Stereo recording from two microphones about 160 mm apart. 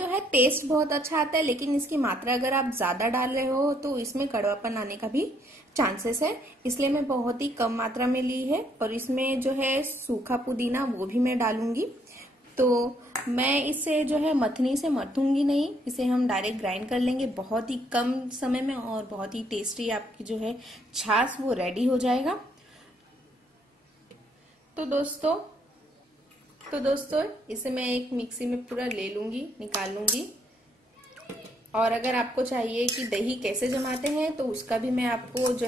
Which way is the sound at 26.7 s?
10° right (ahead or behind).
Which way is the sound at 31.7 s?
5° right (ahead or behind).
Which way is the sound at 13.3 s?
10° right (ahead or behind).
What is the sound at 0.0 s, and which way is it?
A woman's voice, 10° right (ahead or behind).